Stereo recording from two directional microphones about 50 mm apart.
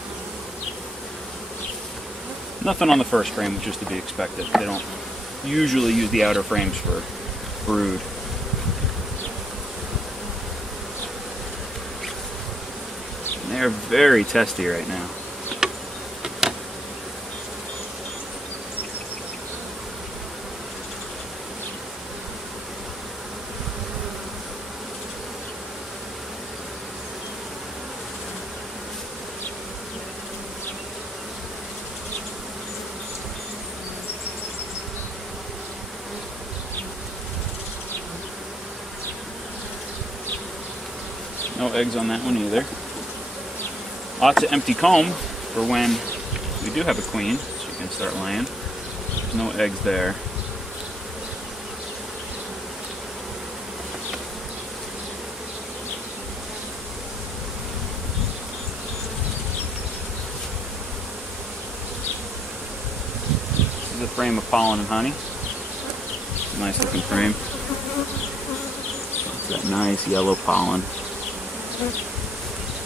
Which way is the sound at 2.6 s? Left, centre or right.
Centre.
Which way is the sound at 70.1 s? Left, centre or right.
Left.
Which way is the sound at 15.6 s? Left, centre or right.
Centre.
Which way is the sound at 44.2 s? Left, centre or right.
Centre.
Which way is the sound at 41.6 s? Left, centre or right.
Centre.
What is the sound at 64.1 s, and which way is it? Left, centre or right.
Speech, centre.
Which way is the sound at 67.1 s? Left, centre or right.
Centre.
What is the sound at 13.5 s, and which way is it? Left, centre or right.
Speech, centre.